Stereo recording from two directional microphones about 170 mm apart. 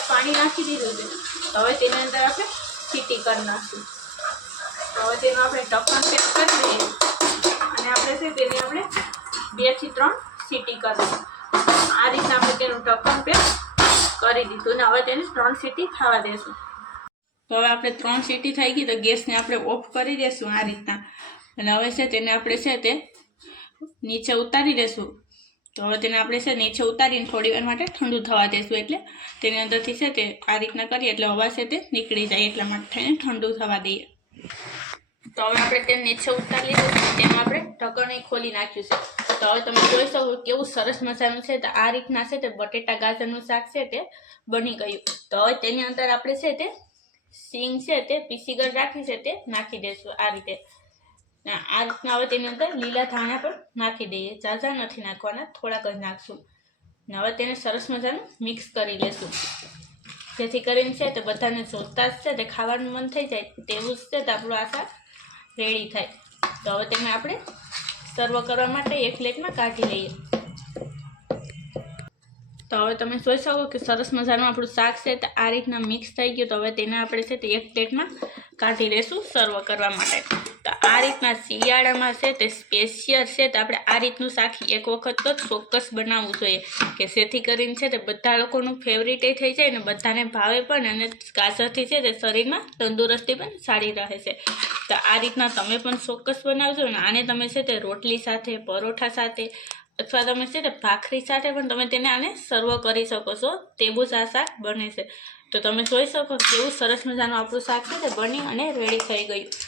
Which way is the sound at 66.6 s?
40° left (ahead or behind).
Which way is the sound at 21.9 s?
55° left (ahead or behind).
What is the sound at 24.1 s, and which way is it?
Speech, 60° left (ahead or behind).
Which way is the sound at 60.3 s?
40° left (ahead or behind).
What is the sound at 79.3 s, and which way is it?
A woman's voice, 50° left (ahead or behind).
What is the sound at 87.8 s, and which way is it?
A woman's voice, 60° left (ahead or behind).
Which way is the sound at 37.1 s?
50° left (ahead or behind).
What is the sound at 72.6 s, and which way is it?
A woman's voice, 55° left (ahead or behind).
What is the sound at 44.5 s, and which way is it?
A woman's voice, 50° left (ahead or behind).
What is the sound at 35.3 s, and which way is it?
Speech, 50° left (ahead or behind).